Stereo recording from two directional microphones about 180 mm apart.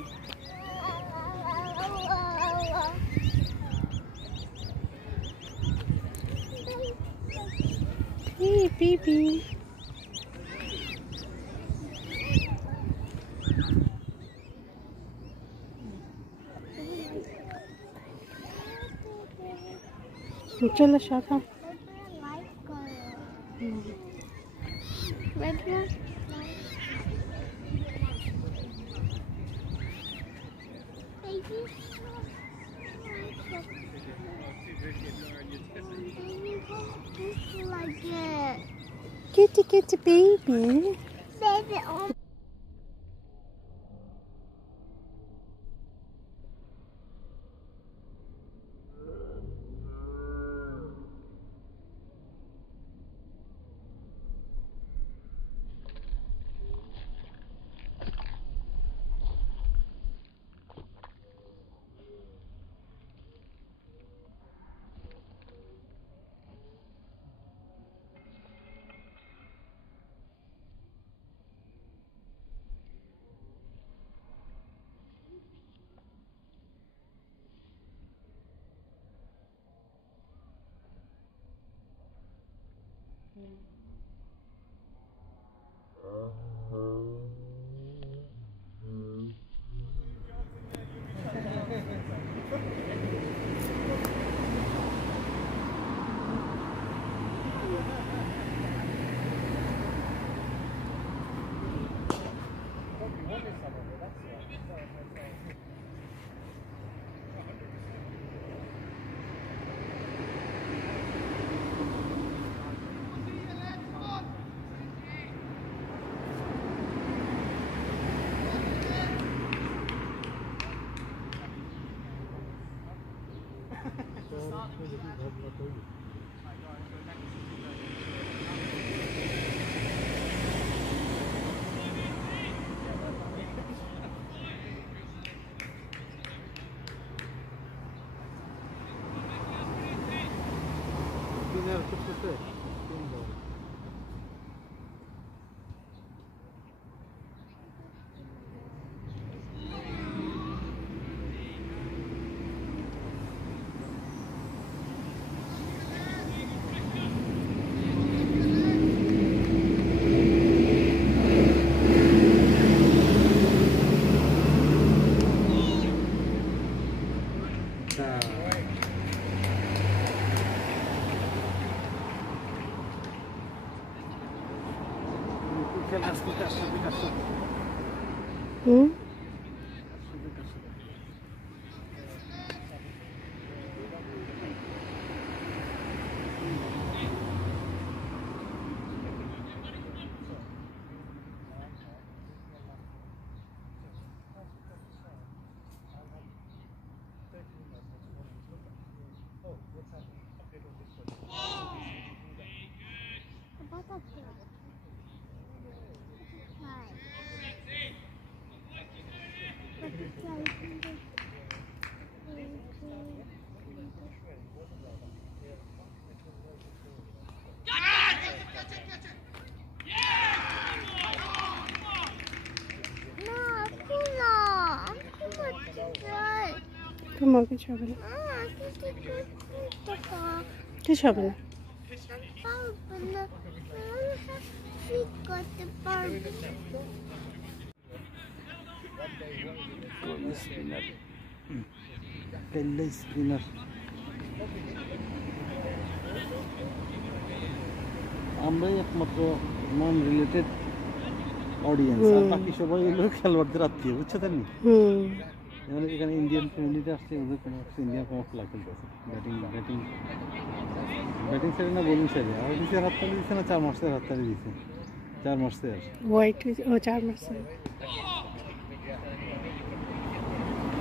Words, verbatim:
Hey, baby. चलो शाखा Kitty, kitty, baby. Baby, oh. Hmm? তোমার কিছু হবে না, কিছু হবে না, করতে পারবে স্পিনার পেলে স্পিনার আমরাই একমাত্র নন রিলেটেড অডিয়েন্স, আর বাকি সবাই হলো খেলোয়াড়দের আত্মীয়, বুঝছো তাই না? যেমন এখানে ইন্ডিয়ান ফ্যামিলিতে আসছে, ওদের কোনো ইন্ডিয়ান কোনো খেলা খেলতেছে, ব্যাটিং ব্যাটিং ব্যাটিং সাইডে না বোলিং সাইডে, আর দিচ্ছে হাততালি দিচ্ছে না চার মাসের হাততালি দিচ্ছে, চার মাসের হোয়াইট ও চার মাসের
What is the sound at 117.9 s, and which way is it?
Vehicle, 45° right (ahead or behind).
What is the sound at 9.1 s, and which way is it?
Speech, 10° right (ahead or behind).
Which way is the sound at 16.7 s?
15° right (ahead or behind).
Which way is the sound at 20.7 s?
10° right (ahead or behind).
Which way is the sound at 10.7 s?
5° right (ahead or behind).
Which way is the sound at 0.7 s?
25° left (ahead or behind).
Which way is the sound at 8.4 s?
Centre (ahead or behind).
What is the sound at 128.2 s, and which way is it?
Vehicle, 50° right (ahead or behind).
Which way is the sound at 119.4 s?
25° left (ahead or behind).